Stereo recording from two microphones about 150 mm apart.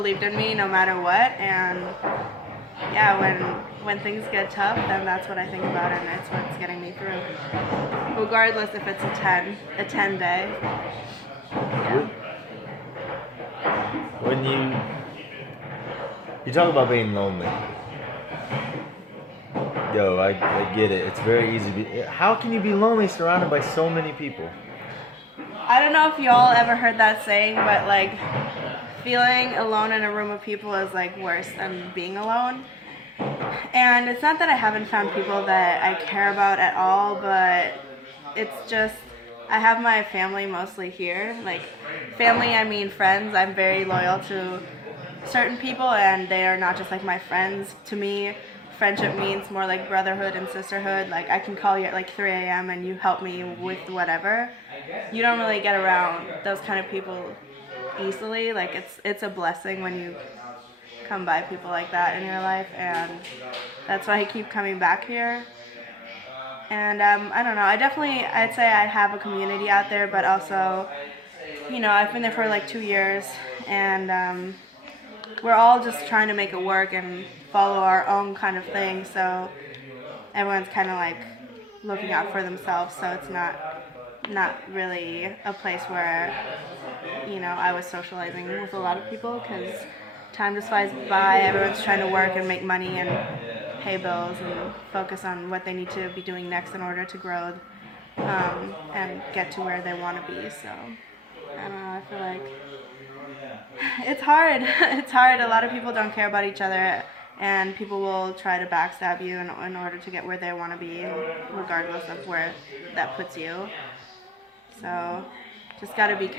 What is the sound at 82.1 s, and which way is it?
A woman's voice, 25° right (ahead or behind).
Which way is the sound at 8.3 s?
25° right (ahead or behind).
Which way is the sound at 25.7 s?
40° right (ahead or behind).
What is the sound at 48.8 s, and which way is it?
A woman's voice, 30° right (ahead or behind).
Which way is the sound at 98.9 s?
30° right (ahead or behind).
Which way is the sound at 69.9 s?
25° right (ahead or behind).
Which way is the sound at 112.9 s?
25° right (ahead or behind).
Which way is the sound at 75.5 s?
30° right (ahead or behind).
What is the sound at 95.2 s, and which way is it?
A woman's voice, 25° right (ahead or behind).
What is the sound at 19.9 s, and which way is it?
A man's voice, 15° left (ahead or behind).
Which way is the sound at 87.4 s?
25° right (ahead or behind).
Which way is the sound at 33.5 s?
30° right (ahead or behind).